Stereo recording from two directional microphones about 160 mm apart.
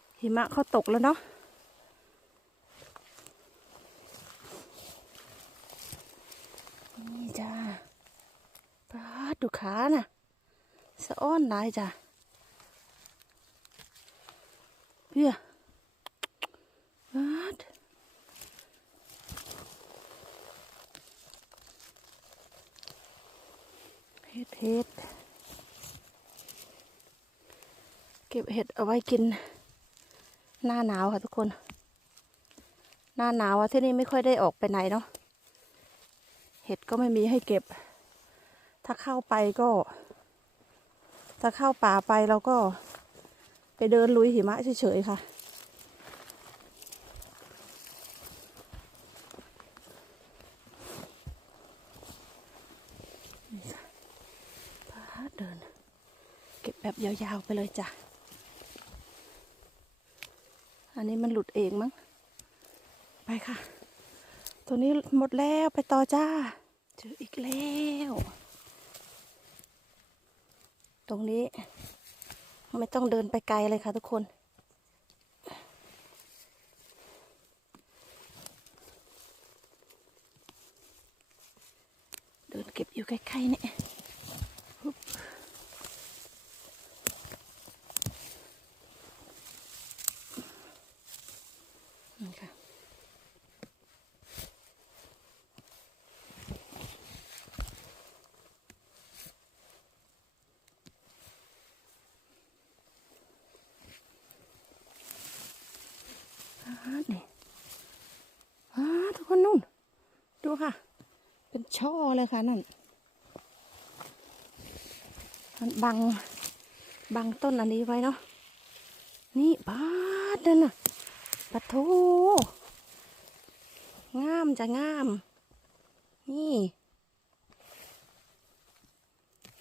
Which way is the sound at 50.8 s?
10° left (ahead or behind).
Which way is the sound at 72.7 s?
Centre (ahead or behind).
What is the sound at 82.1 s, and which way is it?
Speech, centre (ahead or behind).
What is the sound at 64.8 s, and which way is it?
Speech, 5° right (ahead or behind).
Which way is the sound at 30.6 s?
5° left (ahead or behind).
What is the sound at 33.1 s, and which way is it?
Speech, 5° left (ahead or behind).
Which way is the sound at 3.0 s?
Centre (ahead or behind).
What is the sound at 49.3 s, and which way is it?
Walk, 20° left (ahead or behind).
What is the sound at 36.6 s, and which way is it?
Speech, 5° left (ahead or behind).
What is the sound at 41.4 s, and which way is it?
Speech, 15° right (ahead or behind).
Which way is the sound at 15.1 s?
Centre (ahead or behind).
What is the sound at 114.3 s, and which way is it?
Boat, 55° left (ahead or behind).